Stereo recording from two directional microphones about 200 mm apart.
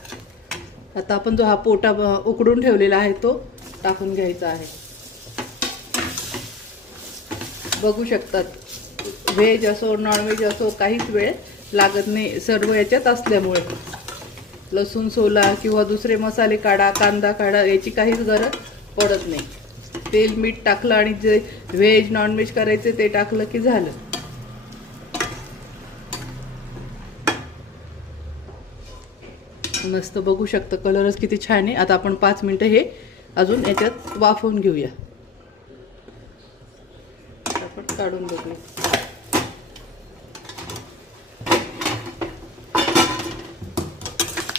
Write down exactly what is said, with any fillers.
आता आपण जो हा पोटा उकडून ठेवलेला आहे तो टाकून घ्यायचा आहे. बघू शकतात, व्हेज असो नॉनव्हेज असो काहीच वेळ लागत नाही सर्व याच्यात असल्यामुळे. लसूण सोला किंवा दुसरे मसाले काढा, कांदा काढा, याची काहीच गरज पडत नाही. तेल मीठ टाकलं आणि जे व्हेज नॉनव्हेज करायचे ते टाकलं की झालं. मस्त बघू शकता कलरच किती छान आहे. आता आपण पाच मिनिटं हे अजून याच्यात वाफवून घेऊया. आपण काढून बघूया.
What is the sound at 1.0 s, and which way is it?
A woman's voice, 50° left (ahead or behind).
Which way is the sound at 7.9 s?
45° left (ahead or behind).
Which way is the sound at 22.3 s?
45° left (ahead or behind).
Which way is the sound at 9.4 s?
45° left (ahead or behind).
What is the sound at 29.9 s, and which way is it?
Speech, 55° left (ahead or behind).